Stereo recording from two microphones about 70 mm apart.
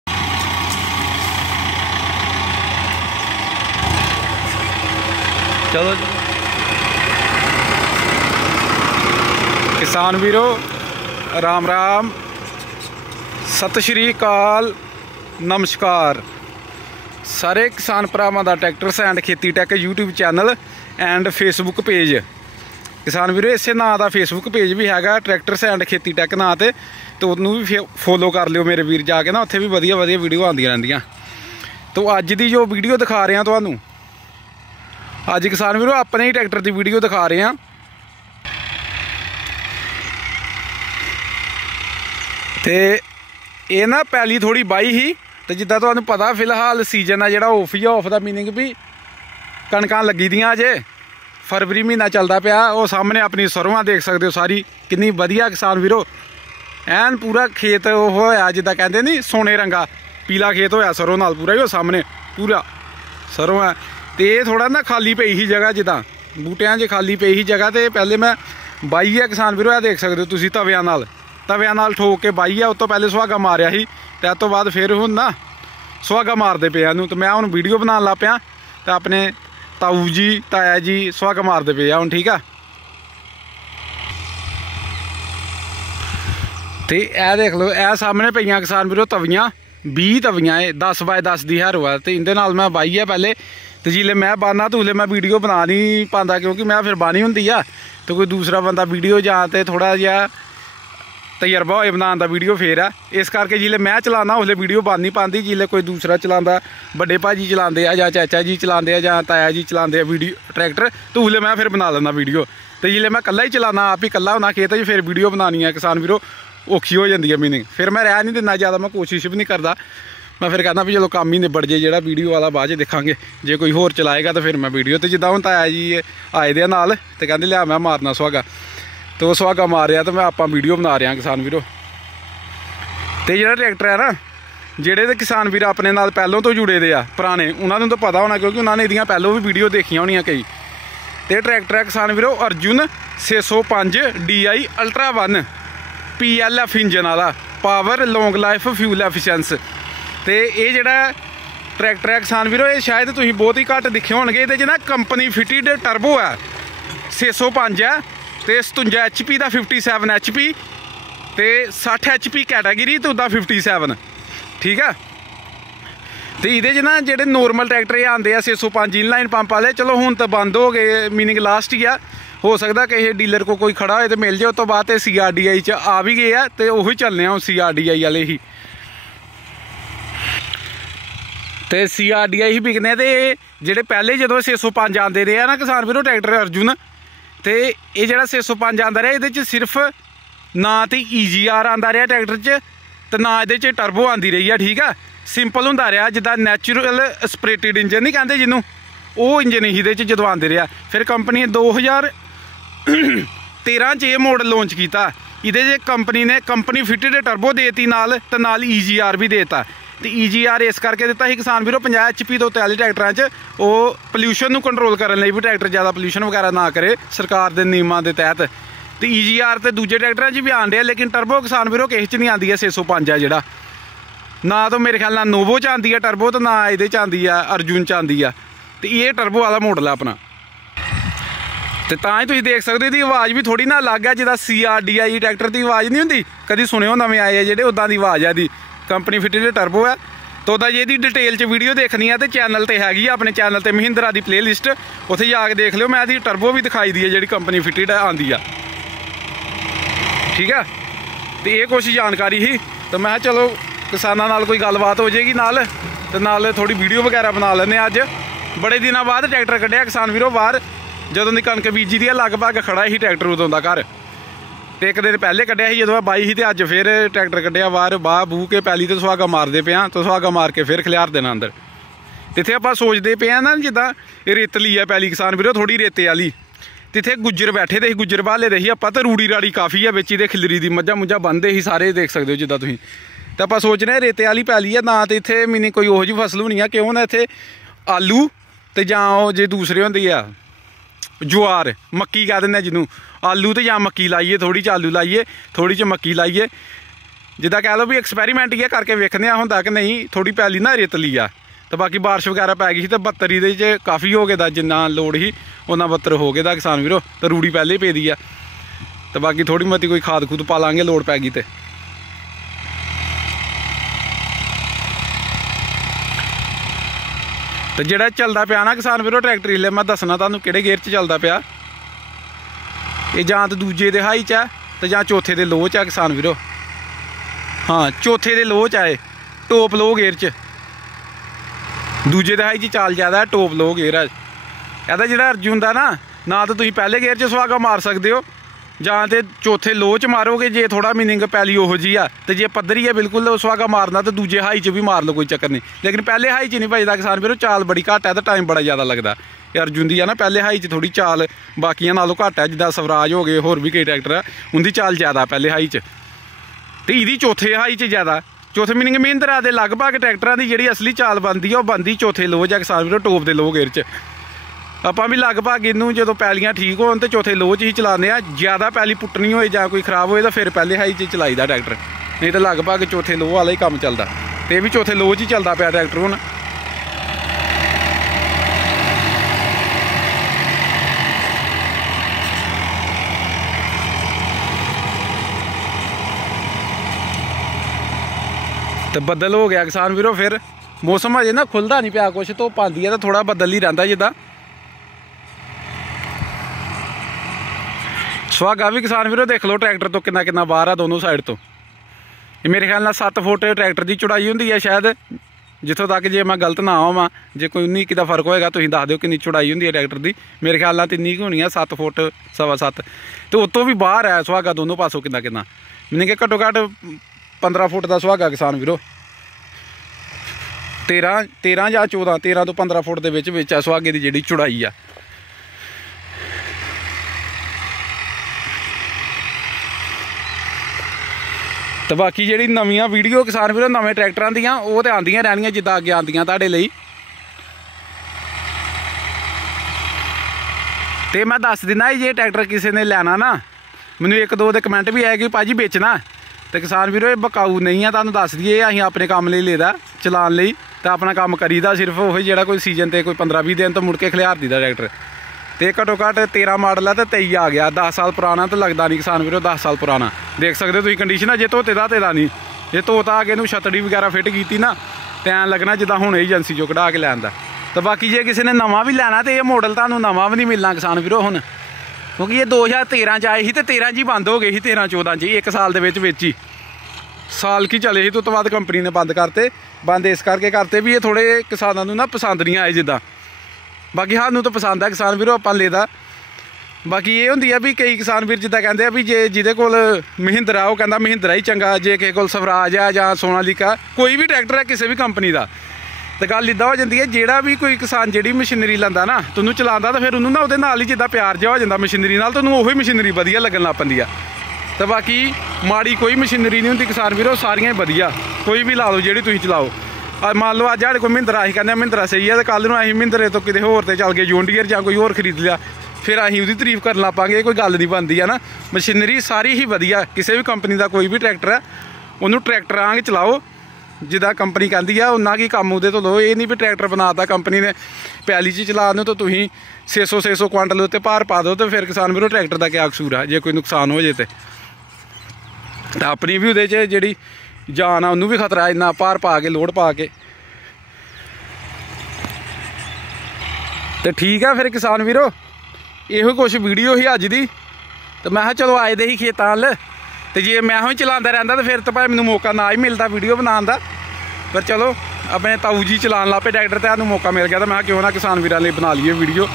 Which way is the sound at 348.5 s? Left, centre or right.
Left.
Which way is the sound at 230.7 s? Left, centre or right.
Left.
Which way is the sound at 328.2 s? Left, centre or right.
Left.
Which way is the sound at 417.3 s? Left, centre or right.
Left.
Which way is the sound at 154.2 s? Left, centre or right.
Left.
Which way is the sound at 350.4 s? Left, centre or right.
Left.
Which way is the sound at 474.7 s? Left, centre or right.
Left.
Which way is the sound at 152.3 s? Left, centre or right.
Left.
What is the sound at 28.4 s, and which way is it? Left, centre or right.
Speech, centre.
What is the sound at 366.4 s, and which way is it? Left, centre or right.
Speech, left.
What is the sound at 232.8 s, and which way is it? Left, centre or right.
Speech, left.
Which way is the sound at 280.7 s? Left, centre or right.
Right.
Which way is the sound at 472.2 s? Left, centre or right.
Right.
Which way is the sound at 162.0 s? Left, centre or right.
Left.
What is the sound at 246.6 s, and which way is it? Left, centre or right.
A man's voice, left.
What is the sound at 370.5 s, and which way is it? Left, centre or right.
Speech, left.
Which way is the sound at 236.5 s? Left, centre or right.
Left.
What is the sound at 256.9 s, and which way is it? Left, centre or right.
A man's voice, left.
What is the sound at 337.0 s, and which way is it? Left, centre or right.
A man's voice, left.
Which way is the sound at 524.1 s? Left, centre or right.
Left.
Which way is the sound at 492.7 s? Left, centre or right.
Left.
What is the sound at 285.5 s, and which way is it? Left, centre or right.
Speech, left.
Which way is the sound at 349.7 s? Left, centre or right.
Centre.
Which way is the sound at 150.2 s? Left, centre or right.
Left.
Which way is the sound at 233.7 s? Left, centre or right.
Left.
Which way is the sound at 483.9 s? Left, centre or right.
Left.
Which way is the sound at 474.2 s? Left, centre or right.
Left.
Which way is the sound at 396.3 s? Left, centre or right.
Left.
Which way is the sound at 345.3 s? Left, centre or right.
Left.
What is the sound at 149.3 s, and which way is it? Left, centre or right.
Speech, left.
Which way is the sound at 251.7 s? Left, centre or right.
Left.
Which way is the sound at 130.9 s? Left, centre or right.
Centre.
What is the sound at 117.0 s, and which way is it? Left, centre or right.
Speech, left.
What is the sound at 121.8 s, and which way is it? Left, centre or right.
A man's voice, centre.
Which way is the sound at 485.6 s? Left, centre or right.
Left.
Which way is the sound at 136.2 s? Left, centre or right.
Left.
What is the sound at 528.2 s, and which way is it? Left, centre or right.
Speech, left.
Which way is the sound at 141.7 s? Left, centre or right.
Centre.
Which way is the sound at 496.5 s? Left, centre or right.
Left.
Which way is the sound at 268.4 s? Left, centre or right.
Left.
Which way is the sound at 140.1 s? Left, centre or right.
Centre.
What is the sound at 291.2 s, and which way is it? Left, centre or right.
Speech, left.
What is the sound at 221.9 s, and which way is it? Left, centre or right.
Speech, centre.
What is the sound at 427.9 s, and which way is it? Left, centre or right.
Vehicle, left.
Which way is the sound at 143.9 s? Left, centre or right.
Left.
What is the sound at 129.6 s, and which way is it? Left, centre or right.
Speech, left.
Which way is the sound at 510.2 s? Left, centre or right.
Left.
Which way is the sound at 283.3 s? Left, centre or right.
Left.